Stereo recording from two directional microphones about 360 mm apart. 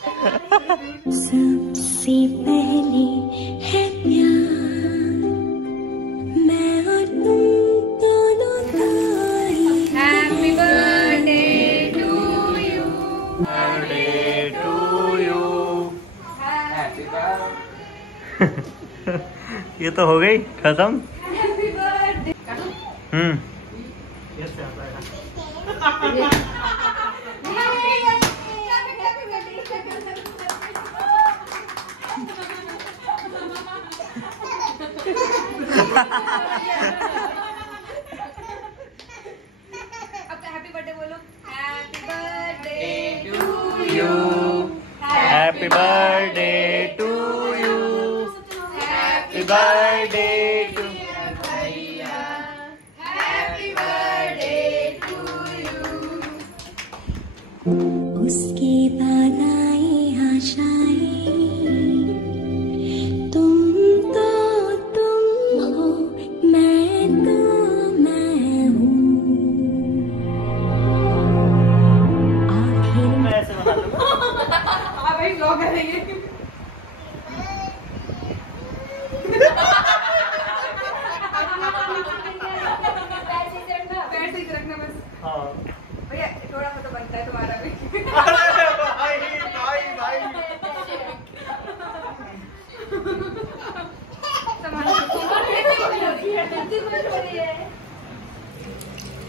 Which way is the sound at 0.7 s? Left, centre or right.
Centre.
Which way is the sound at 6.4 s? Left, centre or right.
Left.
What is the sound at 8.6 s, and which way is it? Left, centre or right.
Music, centre.